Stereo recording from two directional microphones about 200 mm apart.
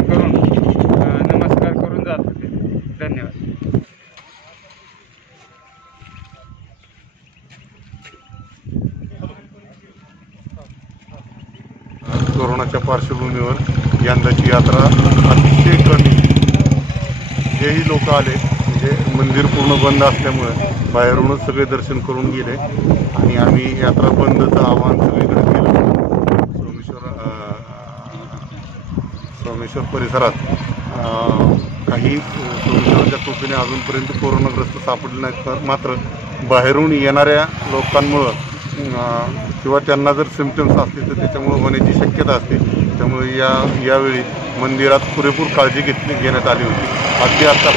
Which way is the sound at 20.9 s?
15° right (ahead or behind).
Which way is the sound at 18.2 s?
35° right (ahead or behind).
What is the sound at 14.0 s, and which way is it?
Speech, 10° right (ahead or behind).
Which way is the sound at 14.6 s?
25° right (ahead or behind).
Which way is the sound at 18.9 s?
15° right (ahead or behind).